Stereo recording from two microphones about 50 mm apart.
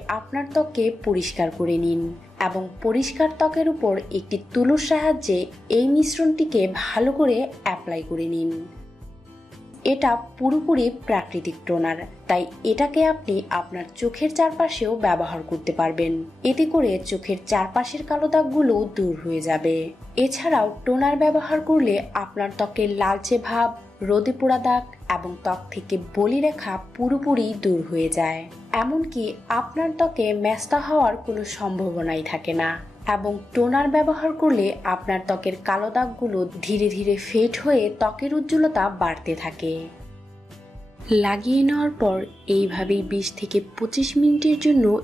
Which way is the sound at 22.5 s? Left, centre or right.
Centre.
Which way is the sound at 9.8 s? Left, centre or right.
Centre.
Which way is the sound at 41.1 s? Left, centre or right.
Centre.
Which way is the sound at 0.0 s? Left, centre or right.
Centre.